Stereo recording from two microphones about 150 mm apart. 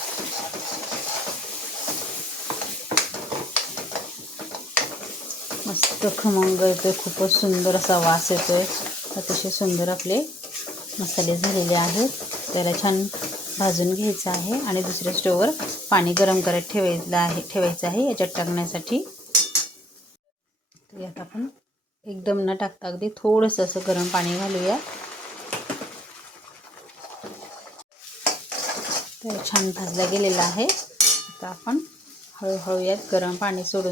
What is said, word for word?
मस्त खमंग येतोय, खूपच सुंदर असा वास येतोय. अतिशय सुंदर आपले मसाले झालेले आहेत. त्याला छान भाजून घ्यायचं आहे आणि दुसऱ्या स्टोववर पाणी गरम करत ठेवायचं आहे ठेवायचं आहे याच्यात टाकण्यासाठी. तर यात आपण एकदम न टाकता अगदी थोडंसं असं गरम पाणी घालूया. तर छान भाजला गेलेला आहे. आता आपण हळूहळू यात गरम पाणी सोडून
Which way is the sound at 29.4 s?
15° left (ahead or behind).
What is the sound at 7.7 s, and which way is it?
Speech, 30° left (ahead or behind).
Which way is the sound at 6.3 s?
20° left (ahead or behind).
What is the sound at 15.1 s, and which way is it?
Sizzle, 15° left (ahead or behind).